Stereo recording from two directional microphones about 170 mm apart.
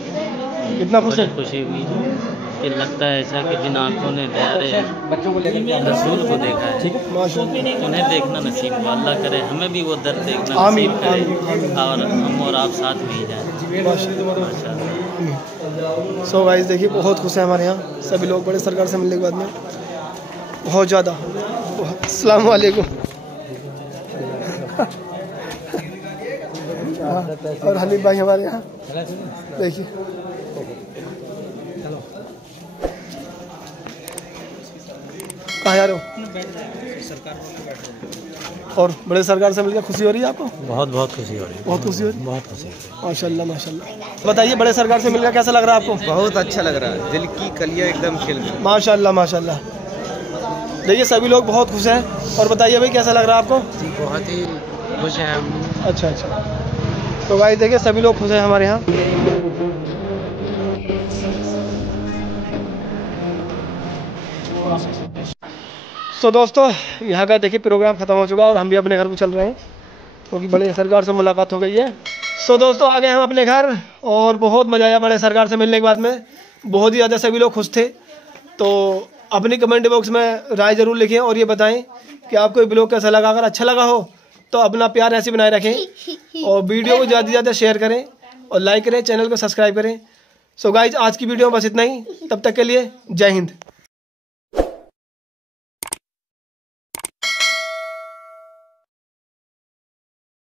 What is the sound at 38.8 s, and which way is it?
Speech, 10° right (ahead or behind).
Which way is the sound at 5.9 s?
20° left (ahead or behind).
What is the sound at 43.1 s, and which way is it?
A man's voice, 10° right (ahead or behind).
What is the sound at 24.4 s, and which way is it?
Chatter, 15° left (ahead or behind).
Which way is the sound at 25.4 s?
10° left (ahead or behind).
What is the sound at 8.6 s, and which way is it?
Speech, 15° left (ahead or behind).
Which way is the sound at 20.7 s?
5° right (ahead or behind).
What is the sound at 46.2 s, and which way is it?
A man's voice, 20° left (ahead or behind).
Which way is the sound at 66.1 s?
Centre (ahead or behind).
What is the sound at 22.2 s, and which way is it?
A man's voice, centre (ahead or behind).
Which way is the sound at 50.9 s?
10° right (ahead or behind).